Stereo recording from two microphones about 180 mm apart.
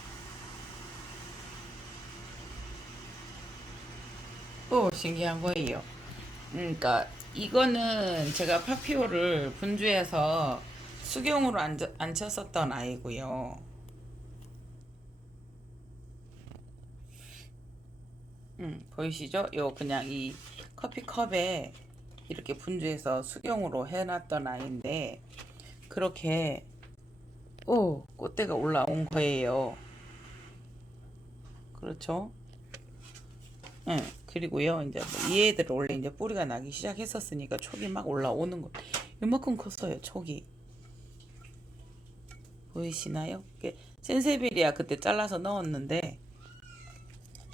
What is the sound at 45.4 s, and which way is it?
Speech, centre (ahead or behind).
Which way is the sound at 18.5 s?
Centre (ahead or behind).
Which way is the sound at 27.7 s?
15° left (ahead or behind).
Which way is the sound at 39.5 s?
10° right (ahead or behind).